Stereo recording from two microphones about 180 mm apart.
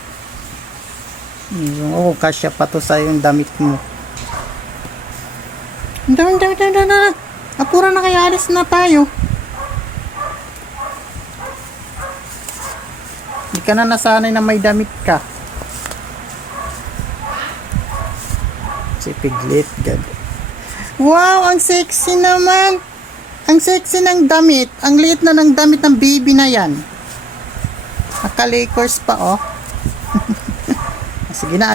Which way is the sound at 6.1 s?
5° right (ahead or behind).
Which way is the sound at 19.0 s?
15° right (ahead or behind).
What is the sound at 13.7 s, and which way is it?
Speech, 10° right (ahead or behind).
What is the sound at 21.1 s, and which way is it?
Speech, 15° right (ahead or behind).